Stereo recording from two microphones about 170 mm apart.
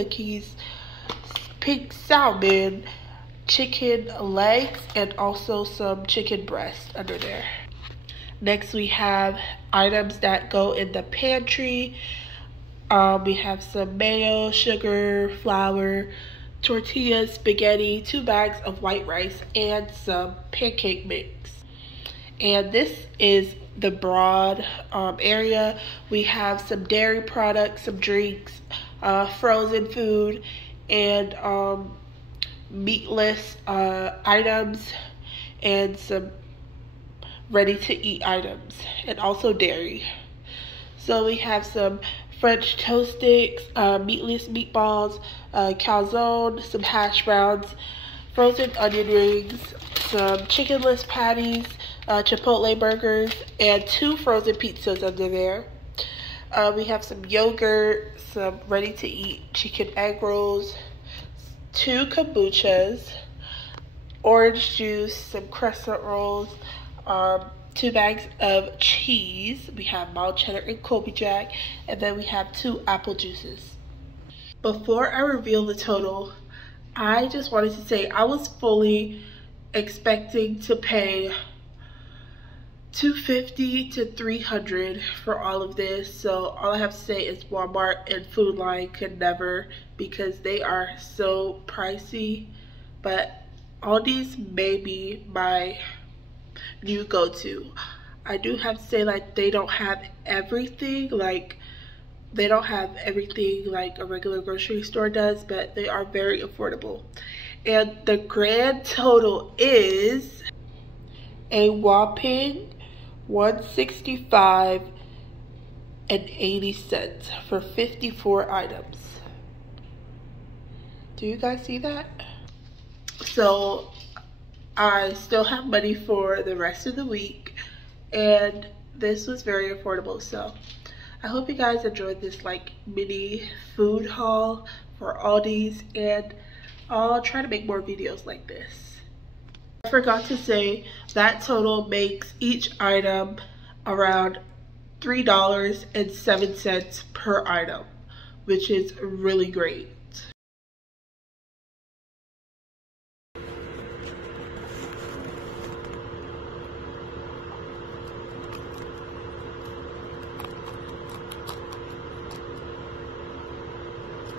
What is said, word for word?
cookies, pink salmon, chicken legs, and also some chicken breast under there. Next we have items that go in the pantry. Um, we have some mayo, sugar, flour, tortillas, spaghetti, two bags of white rice, and some pancake mix. And this is the broad um, area. We have some dairy products, some drinks, uh, frozen food, and um, meatless uh, items, and some ready-to-eat items, and also dairy. So we have some French toast sticks, uh, meatless meatballs, uh, calzone, some hash browns, frozen onion rings, some chickenless patties, uh, Chipotle burgers, and two frozen pizzas under there. Uh, we have some yogurt, some ready-to-eat chicken egg rolls, two kombuchas, orange juice, some crescent rolls, um, two bags of cheese. We have mild cheddar and Colby Jack, and then we have two apple juices. Before I reveal the total, I just wanted to say I was fully expecting to pay two hundred fifty to three hundred for all of this. So all I have to say is Walmart and Food Lion could never, because they are so pricey. But Aldi's may be my new go-to. I do have to say, like, they don't have everything, like they don't have everything like a regular grocery store does, but they are very affordable. And the grand total is a whopping one hundred sixty-five dollars and eighty cents for fifty-four items. Do you guys see that? So I still have money for the rest of the week, and this was very affordable. So I hope you guys enjoyed this like mini food haul for Aldi's, and I'll try to make more videos like this. I forgot to say that total makes each item around three dollars and seven cents per item, which is really great.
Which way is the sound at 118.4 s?
10° left (ahead or behind).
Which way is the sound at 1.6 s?
20° left (ahead or behind).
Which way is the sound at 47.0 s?
25° left (ahead or behind).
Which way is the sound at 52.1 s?
30° left (ahead or behind).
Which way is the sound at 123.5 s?
10° left (ahead or behind).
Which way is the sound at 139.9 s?
5° left (ahead or behind).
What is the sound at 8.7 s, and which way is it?
A woman's voice, 15° left (ahead or behind).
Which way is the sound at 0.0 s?
75° left (ahead or behind).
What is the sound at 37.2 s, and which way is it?
A woman's voice, 20° left (ahead or behind).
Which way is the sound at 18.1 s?
15° left (ahead or behind).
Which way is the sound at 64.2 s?
10° left (ahead or behind).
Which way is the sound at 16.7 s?
30° left (ahead or behind).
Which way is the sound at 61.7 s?
15° left (ahead or behind).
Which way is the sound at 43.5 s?
30° left (ahead or behind).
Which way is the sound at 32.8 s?
20° left (ahead or behind).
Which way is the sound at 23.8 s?
15° left (ahead or behind).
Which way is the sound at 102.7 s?
15° left (ahead or behind).